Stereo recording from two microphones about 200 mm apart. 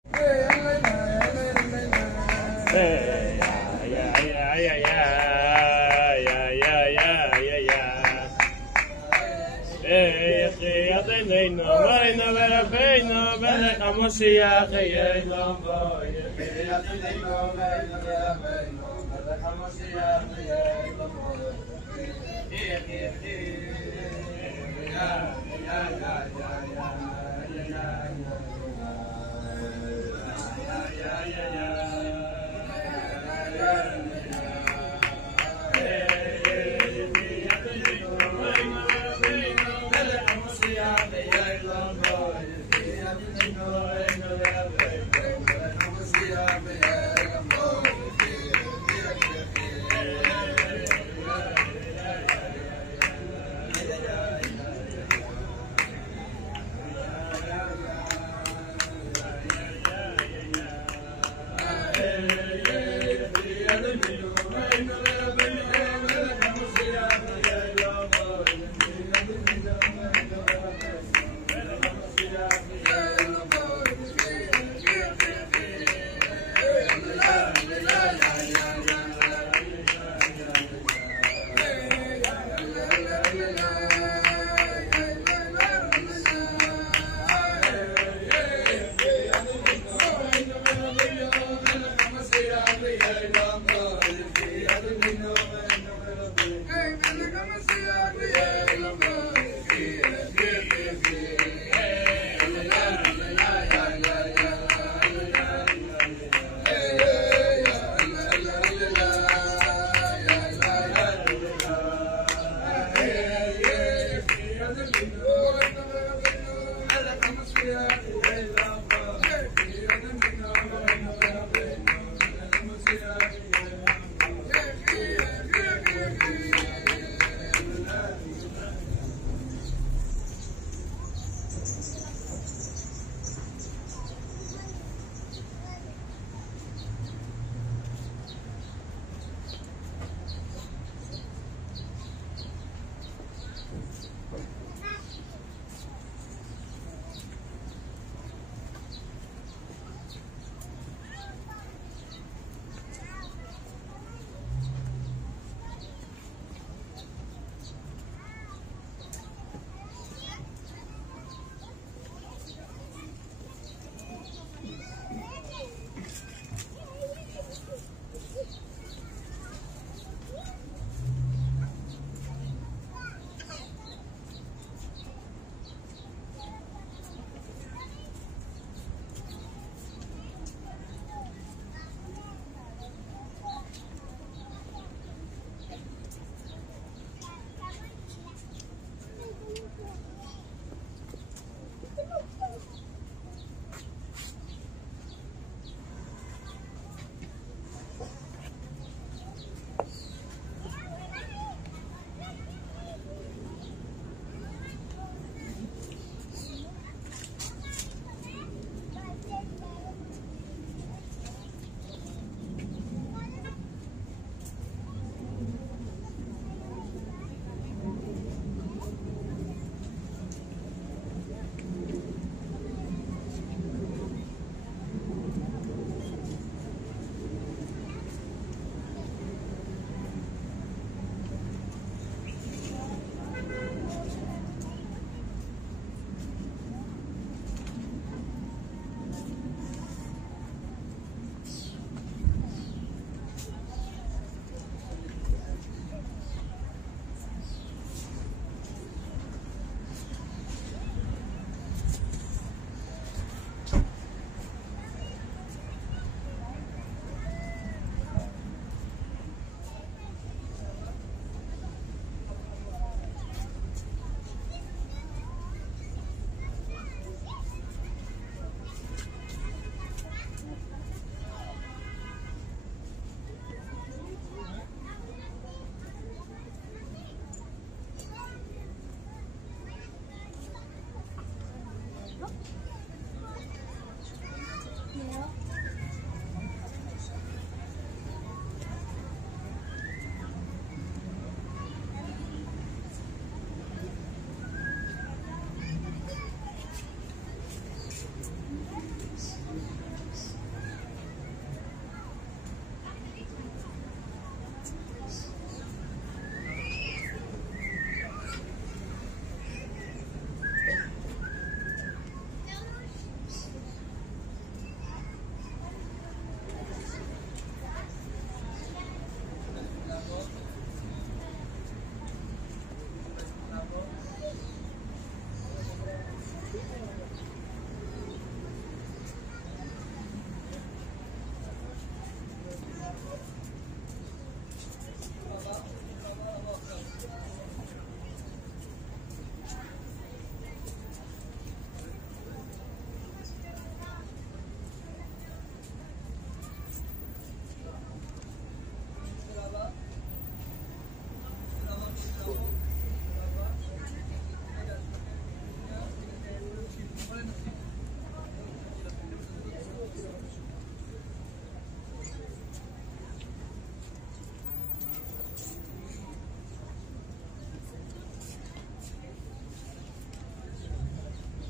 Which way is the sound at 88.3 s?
55° left (ahead or behind).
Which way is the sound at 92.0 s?
60° left (ahead or behind).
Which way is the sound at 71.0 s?
55° left (ahead or behind).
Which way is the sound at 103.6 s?
55° left (ahead or behind).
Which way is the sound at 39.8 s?
55° left (ahead or behind).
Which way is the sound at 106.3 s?
55° left (ahead or behind).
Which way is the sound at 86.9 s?
55° left (ahead or behind).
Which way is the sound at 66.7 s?
55° left (ahead or behind).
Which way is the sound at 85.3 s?
55° left (ahead or behind).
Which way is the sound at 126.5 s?
55° left (ahead or behind).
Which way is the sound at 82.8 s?
60° left (ahead or behind).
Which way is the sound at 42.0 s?
55° left (ahead or behind).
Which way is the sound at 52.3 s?
55° left (ahead or behind).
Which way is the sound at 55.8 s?
55° left (ahead or behind).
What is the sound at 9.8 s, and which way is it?
Mantra, 50° left (ahead or behind).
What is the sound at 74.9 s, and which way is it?
Music, 55° left (ahead or behind).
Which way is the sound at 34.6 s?
55° left (ahead or behind).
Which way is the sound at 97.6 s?
55° left (ahead or behind).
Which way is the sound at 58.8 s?
55° left (ahead or behind).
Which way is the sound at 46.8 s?
55° left (ahead or behind).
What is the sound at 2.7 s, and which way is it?
Music, 25° left (ahead or behind).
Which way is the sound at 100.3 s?
55° left (ahead or behind).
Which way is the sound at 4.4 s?
50° left (ahead or behind).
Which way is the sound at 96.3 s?
55° left (ahead or behind).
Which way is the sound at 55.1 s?
55° left (ahead or behind).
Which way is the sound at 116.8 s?
55° left (ahead or behind).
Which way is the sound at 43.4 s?
55° left (ahead or behind).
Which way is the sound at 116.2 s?
55° left (ahead or behind).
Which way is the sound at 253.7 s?
25° right (ahead or behind).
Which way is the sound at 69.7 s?
55° left (ahead or behind).